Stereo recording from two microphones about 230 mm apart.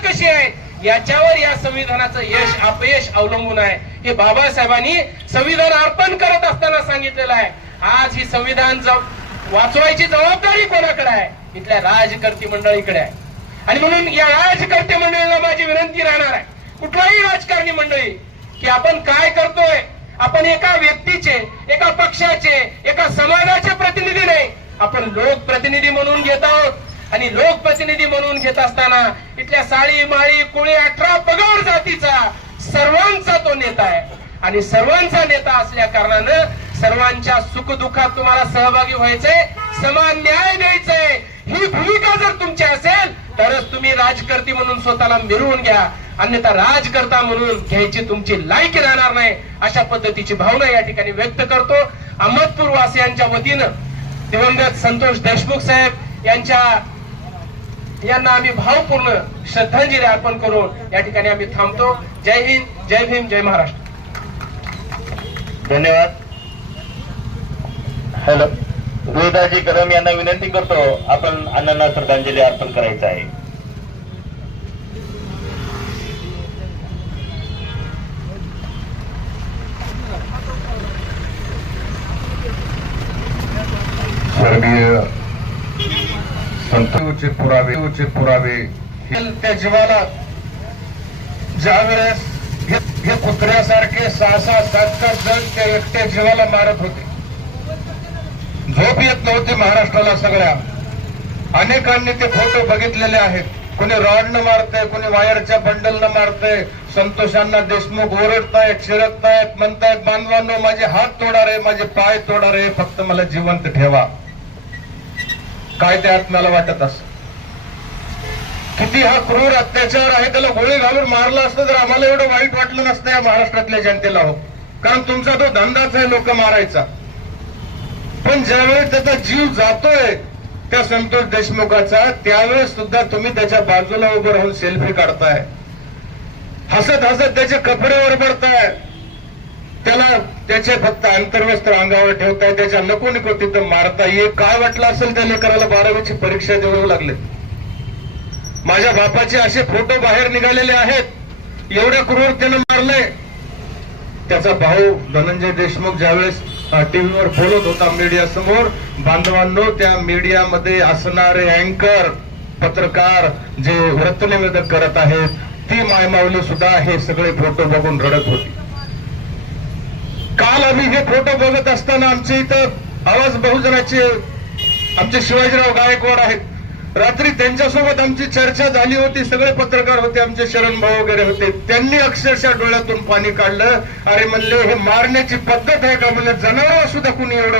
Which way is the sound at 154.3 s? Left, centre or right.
Right.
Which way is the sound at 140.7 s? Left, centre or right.
Right.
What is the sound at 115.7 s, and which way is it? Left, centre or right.
A man's voice, right.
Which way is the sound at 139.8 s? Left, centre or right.
Right.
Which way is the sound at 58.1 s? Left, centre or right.
Right.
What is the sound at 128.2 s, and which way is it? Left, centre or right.
A man's voice, right.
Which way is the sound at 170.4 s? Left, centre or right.
Right.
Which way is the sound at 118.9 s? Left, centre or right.
Right.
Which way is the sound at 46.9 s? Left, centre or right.
Right.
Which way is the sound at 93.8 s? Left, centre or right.
Right.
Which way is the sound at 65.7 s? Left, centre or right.
Right.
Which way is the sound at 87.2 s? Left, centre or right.
Right.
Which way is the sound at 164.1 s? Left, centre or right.
Right.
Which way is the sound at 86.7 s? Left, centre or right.
Right.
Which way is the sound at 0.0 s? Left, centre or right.
Right.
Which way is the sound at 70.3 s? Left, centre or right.
Right.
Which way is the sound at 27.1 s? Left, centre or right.
Right.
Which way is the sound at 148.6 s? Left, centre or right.
Right.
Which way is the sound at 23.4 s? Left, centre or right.
Right.